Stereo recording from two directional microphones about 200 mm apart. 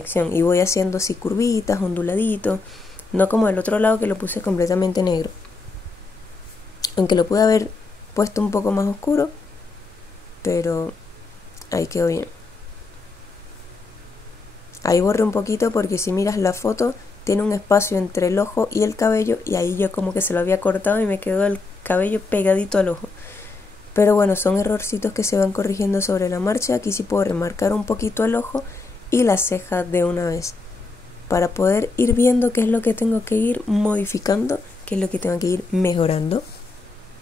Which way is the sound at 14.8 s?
15° left (ahead or behind).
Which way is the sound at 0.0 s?
10° left (ahead or behind).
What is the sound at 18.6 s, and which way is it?
Speech, 15° left (ahead or behind).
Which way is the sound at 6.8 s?
20° left (ahead or behind).